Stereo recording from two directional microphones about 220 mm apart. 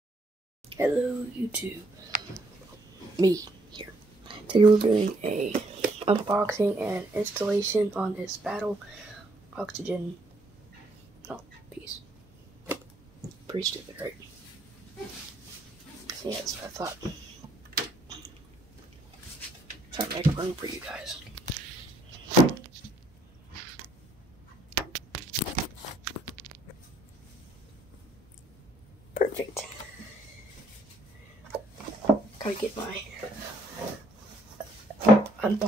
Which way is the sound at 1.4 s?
10° right (ahead or behind).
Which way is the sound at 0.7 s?
25° right (ahead or behind).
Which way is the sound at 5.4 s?
35° right (ahead or behind).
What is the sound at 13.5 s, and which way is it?
Speech, 15° right (ahead or behind).